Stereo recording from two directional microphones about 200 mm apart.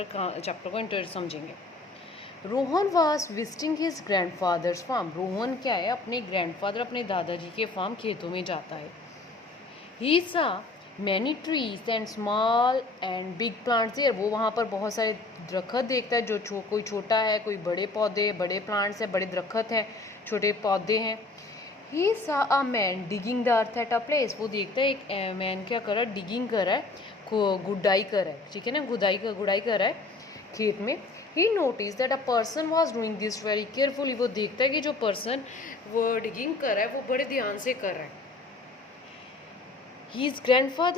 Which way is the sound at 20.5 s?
15° left (ahead or behind).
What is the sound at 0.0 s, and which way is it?
A woman's voice, 30° left (ahead or behind).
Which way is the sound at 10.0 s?
25° left (ahead or behind).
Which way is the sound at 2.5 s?
20° left (ahead or behind).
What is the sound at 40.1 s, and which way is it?
A woman's voice, 25° left (ahead or behind).